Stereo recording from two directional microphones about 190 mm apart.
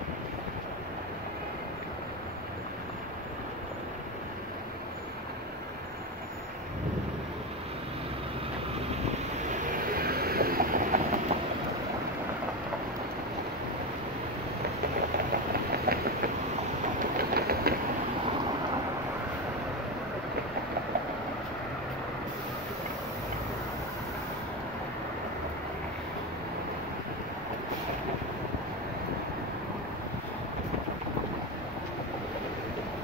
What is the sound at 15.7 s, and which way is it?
Vehicle, 55° right (ahead or behind).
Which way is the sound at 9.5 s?
45° right (ahead or behind).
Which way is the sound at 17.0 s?
50° right (ahead or behind).